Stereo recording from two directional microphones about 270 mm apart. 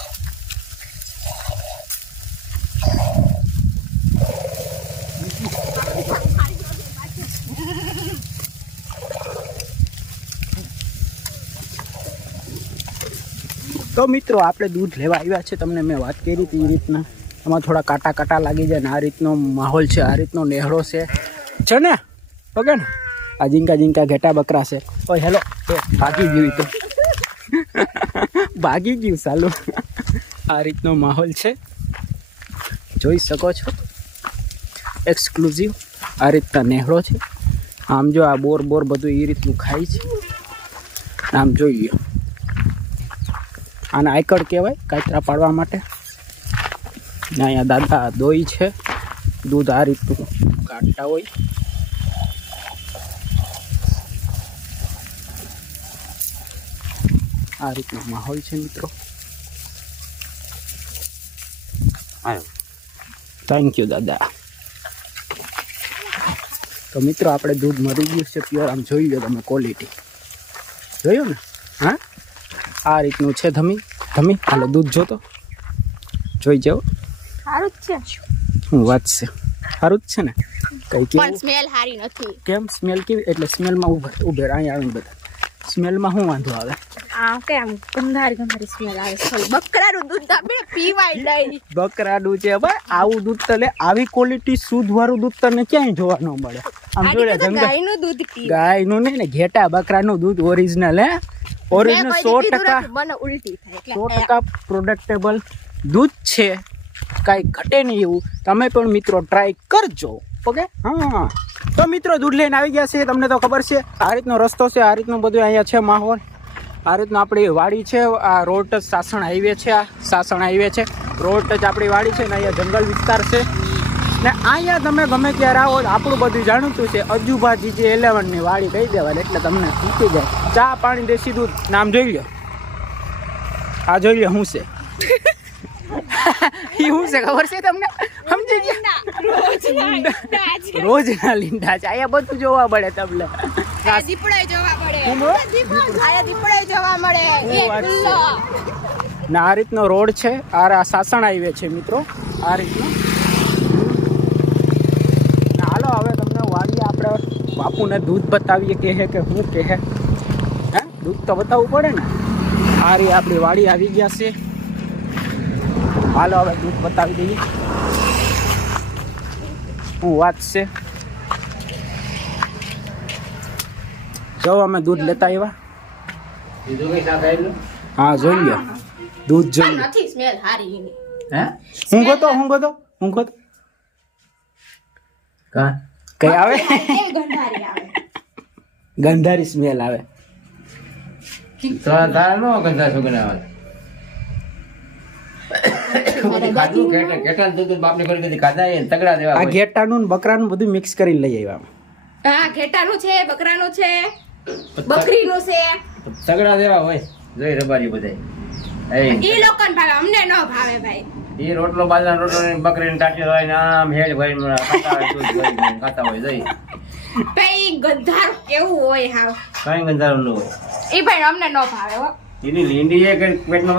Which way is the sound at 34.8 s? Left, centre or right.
Centre.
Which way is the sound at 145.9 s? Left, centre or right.
Centre.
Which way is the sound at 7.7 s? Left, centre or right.
Centre.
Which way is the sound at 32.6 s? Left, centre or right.
Centre.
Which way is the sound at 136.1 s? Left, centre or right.
Centre.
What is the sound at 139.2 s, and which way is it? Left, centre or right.
Speech, left.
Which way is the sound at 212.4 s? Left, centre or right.
Centre.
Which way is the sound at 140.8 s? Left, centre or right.
Centre.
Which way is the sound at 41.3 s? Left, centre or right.
Centre.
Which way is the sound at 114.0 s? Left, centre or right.
Centre.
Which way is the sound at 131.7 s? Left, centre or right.
Centre.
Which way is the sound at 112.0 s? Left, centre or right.
Centre.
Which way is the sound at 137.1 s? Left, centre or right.
Centre.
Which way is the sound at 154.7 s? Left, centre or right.
Left.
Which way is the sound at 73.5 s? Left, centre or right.
Centre.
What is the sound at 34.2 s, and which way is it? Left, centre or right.
Horse, centre.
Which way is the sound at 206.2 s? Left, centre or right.
Left.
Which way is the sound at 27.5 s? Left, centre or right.
Centre.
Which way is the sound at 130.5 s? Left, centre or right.
Centre.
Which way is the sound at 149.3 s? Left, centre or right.
Centre.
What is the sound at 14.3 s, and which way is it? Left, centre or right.
Speech, centre.